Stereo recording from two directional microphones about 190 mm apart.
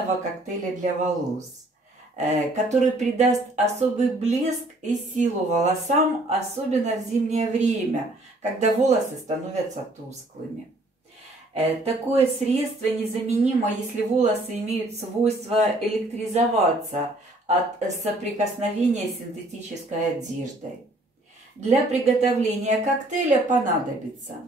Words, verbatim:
коктейля для волос, который придаст особый блеск и силу волосам, особенно в зимнее время, когда волосы становятся тусклыми. Такое средство незаменимо, если волосы имеют свойство электризоваться от соприкосновения с синтетической одеждой. Для приготовления коктейля понадобится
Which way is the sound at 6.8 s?
35° right (ahead or behind).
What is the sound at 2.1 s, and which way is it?
Speech, 40° right (ahead or behind).